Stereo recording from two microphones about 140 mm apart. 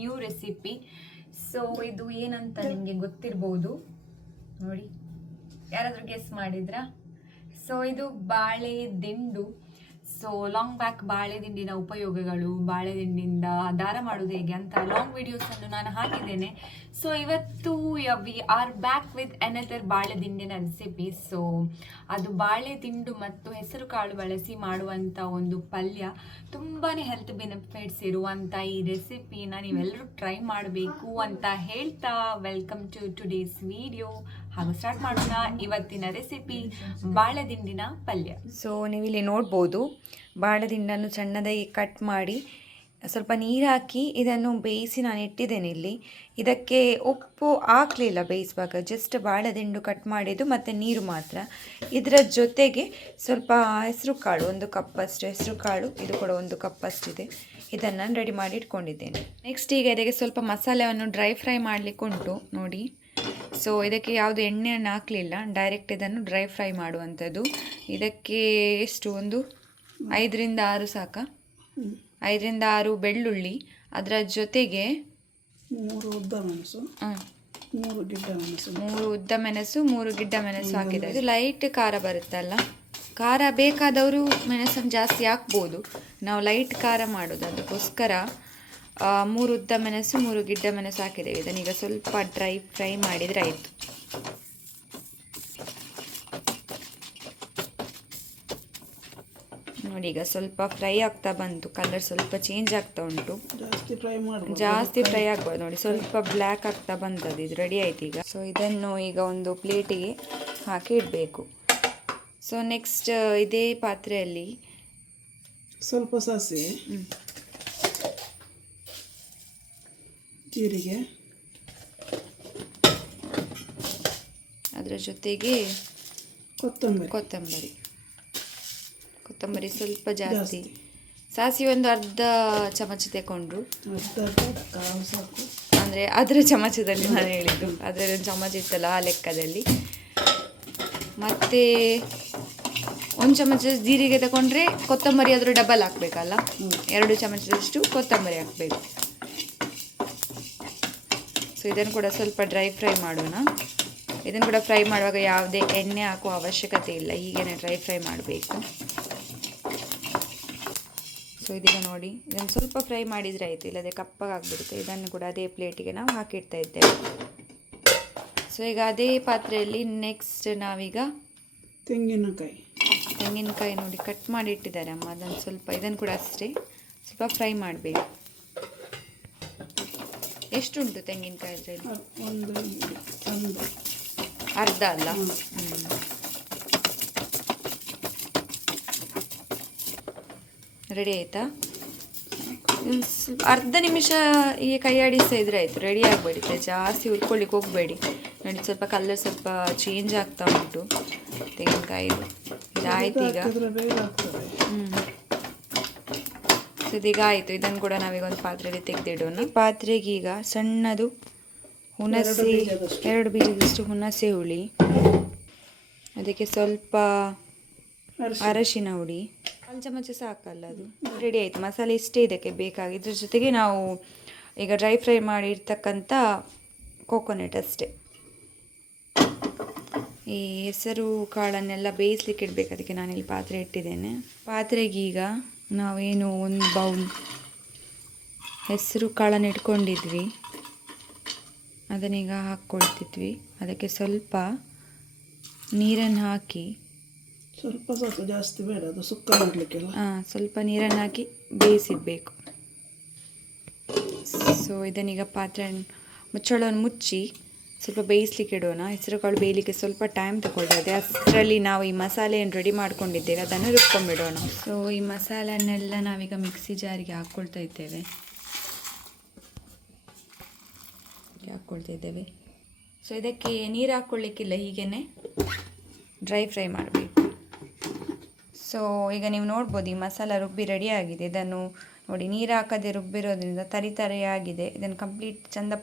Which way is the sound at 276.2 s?
15° left (ahead or behind).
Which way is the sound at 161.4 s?
5° left (ahead or behind).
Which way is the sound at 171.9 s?
50° right (ahead or behind).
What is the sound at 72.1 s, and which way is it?
A woman's voice, centre (ahead or behind).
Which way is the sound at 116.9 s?
Centre (ahead or behind).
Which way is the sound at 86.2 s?
5° left (ahead or behind).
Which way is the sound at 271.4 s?
30° right (ahead or behind).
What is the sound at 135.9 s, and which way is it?
Speech, centre (ahead or behind).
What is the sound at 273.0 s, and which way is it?
A woman's voice, 10° right (ahead or behind).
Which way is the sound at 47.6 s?
Centre (ahead or behind).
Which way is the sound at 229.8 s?
Centre (ahead or behind).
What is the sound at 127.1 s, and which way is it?
Speech, centre (ahead or behind).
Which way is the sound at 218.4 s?
Centre (ahead or behind).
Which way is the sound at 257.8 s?
Centre (ahead or behind).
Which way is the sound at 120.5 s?
60° right (ahead or behind).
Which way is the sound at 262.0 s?
Centre (ahead or behind).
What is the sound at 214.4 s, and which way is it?
Speech, centre (ahead or behind).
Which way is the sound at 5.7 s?
10° right (ahead or behind).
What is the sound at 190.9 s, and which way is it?
Speech, 5° left (ahead or behind).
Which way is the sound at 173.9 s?
5° left (ahead or behind).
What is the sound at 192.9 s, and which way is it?
A woman's voice, 10° left (ahead or behind).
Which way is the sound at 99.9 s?
5° left (ahead or behind).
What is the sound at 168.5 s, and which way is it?
Speech, 5° left (ahead or behind).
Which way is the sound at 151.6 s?
Centre (ahead or behind).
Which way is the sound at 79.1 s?
Centre (ahead or behind).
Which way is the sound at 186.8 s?
5° left (ahead or behind).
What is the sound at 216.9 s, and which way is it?
Speech, 5° right (ahead or behind).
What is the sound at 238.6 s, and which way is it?
Cutlery, centre (ahead or behind).